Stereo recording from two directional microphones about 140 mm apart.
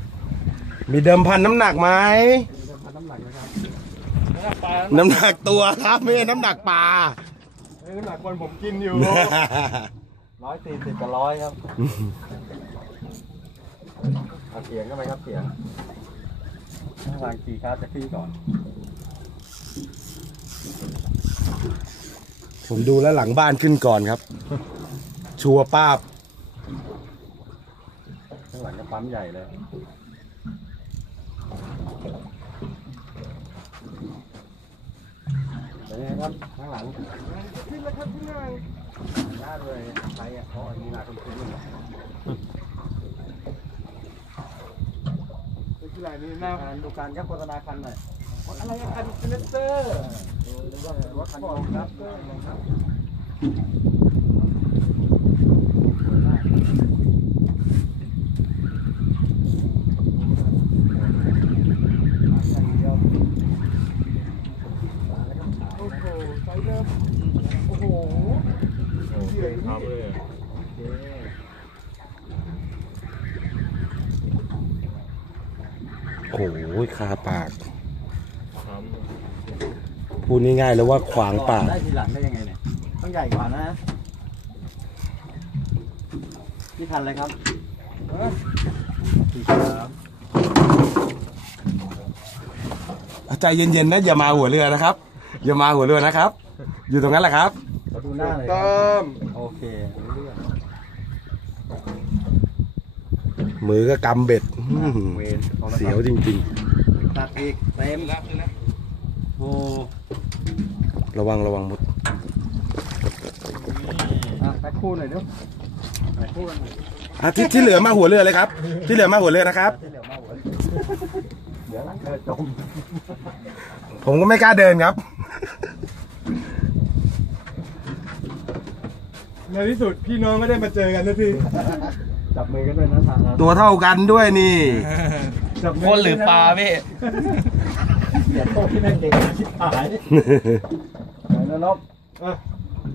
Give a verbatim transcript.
มีเดิมพันน้ำหนักไหมน้ำหนักนะครับน้ำหนักตัวครับไม่ใช่น้ำหนักปลาน้ำหนักคนผมกินอยู่ร้อยสี่สิบกับร้อยครับเอาเสียงเข้าไปครับเสียงต้องวางกี่ครับจะพี่ก่อนผมดูแล้วหลังบ้านขึ้นก่อนครับชัวร์ป้าบข้างหลังก็ปั๊มใหญ่เลยเป็นไงครับข้างหลังขึ้นแล้วครับขึ้นเลยน่าเลยใครอ่ะเพราะมีหลายคนขึ้นเลยที่ไหนนี่หน้าดูการยักษ์โฆษณาคันหน่อยอะไรคันเลสเตอร์หรือว่ารถคันของครับโอ้โหใหญ่ครับเลยโอ้โหคาปากพูดง่ายๆแล้วว่าขวางปากได้ทีหลังได้ยังไงเนี่ยต้องใหญ่กว่านะนี่ทันเลยครับใจเย็นๆนะอย่ามาหัวเรือนะครับอย่ามาหัวเรือนะครับอยู่ตรงนั้นแหละครับดูหน้าเลยครับโอเคมือก็กำเบ็ดเสียวจริงๆตัดอีกเต็มแล้วนะโอ้ระวังระวังมุดแพ็คคู่หน่อยเดี๋ยวแพ็คคู่กันอ่ะที่ที่เหลือมาหัวเรือเลยครับที่เหลือมาหัวเรือนะครับเดี๋ยวหลังเธอจมผมก็ไม่กล้าเดินครับในที่สุดพี่น้องก็ได้มาเจอกันนะพี่จับมือกันด้วยนะตัวเท่ากันด้วยนี่คนหรือปลาพี่อย่าโทษที่แม่เด็กชิบหายไหนนะนบ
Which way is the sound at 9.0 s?
45° right (ahead or behind).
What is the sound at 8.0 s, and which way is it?
Speech, 10° left (ahead or behind).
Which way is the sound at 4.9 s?
45° right (ahead or behind).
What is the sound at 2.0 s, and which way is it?
Speech, 30° right (ahead or behind).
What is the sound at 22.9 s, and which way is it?
Speech, 45° right (ahead or behind).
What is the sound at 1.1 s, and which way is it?
A man's voice, 5° left (ahead or behind).